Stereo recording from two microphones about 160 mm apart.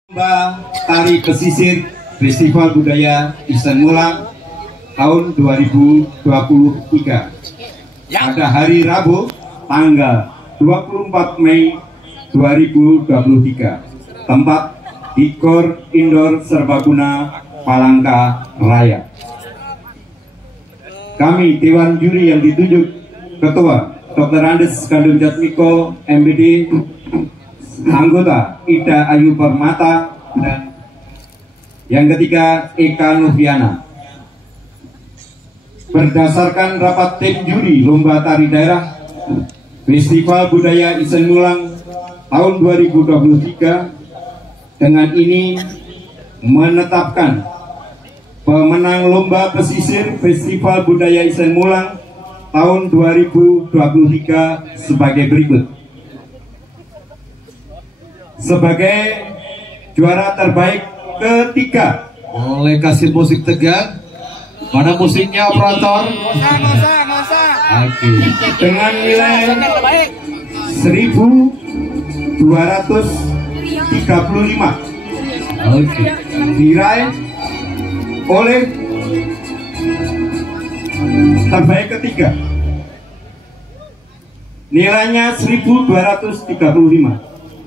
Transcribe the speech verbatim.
Tari Pesisir Festival Budaya Isen Mulang tahun dua ribu dua puluh tiga pada hari Rabu tanggal dua puluh empat Mei dua ribu dua puluh tiga, tempat di Gor Indoor Serbaguna Palangka Raya. Kami Dewan Juri yang ditunjuk Ketua Doktor Andes Gandum Jatmiko M B D, anggota Ida Ayu Permata, dan yang ketiga Eka Nuviana. Berdasarkan rapat tim juri Lomba Tari Daerah Festival Budaya Isen Mulang tahun dua ribu dua puluh tiga, dengan ini menetapkan pemenang Lomba Pesisir Festival Budaya Isen Mulang tahun dua ribu dua puluh tiga sebagai berikut. Sebagai juara terbaik ketiga, boleh kasih musik tegang. Mana musiknya operator? Oke. Dengan nilai seribu dua ratus tiga puluh lima. Oke. Diraih oleh terbaik ketiga. Nilainya seribu dua ratus tiga puluh lima.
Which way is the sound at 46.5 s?
15° right (ahead or behind).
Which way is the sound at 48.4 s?
20° right (ahead or behind).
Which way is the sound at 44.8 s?
15° right (ahead or behind).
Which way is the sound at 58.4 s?
15° right (ahead or behind).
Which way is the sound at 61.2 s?
5° right (ahead or behind).